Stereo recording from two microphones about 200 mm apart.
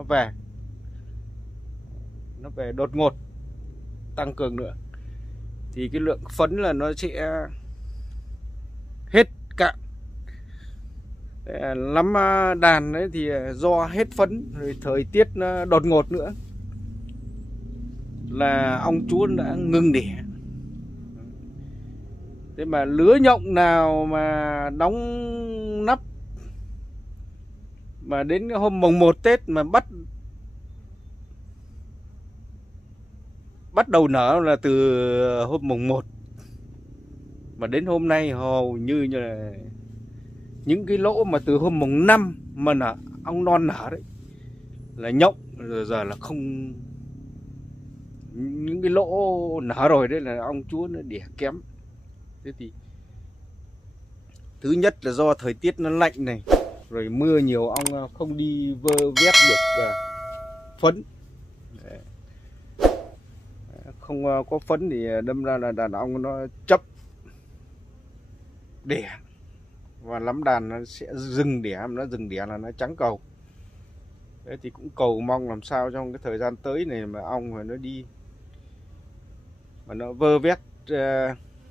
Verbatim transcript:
về nó về đột ngột tăng cường nữa thì cái lượng phấn là nó sẽ hết cạn. Lắm đàn đấy thì do hết phấn rồi thời tiết nó đột ngột nữa là ong chúa đã ngừng đẻ. Thế mà lứa nhộng nào mà đóng nắp mà đến hôm mồng một Tết mà bắt bắt đầu nở là từ hôm mồng một mà đến hôm nay hầu như là những cái lỗ mà từ hôm mồng năm mà nở ong non nở đấy là nhộng rồi, giờ là không, những cái lỗ nở rồi đấy là ong chúa nó đẻ kém. Thế thì thứ nhất là do thời tiết nó lạnh này, rồi mưa nhiều ong không đi vơ vét được phấn, không có phấn thì đâm ra là đàn ong nó chậm đẻ và lắm đàn nó sẽ dừng đẻ, nó dừng đẻ là nó trắng cầu. Thế thì cũng cầu mong làm sao trong cái thời gian tới này mà ong mà nó đi mà nó vơ vét uh,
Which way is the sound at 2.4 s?
5° left (ahead or behind).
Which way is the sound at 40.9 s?
5° left (ahead or behind).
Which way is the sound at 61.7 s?
5° left (ahead or behind).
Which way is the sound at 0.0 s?
5° left (ahead or behind).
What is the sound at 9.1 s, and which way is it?
Speech, centre (ahead or behind).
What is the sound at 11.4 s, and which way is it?
Speech, centre (ahead or behind).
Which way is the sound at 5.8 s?
Centre (ahead or behind).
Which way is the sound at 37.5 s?
5° right (ahead or behind).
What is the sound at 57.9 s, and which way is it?
Speech, 20° left (ahead or behind).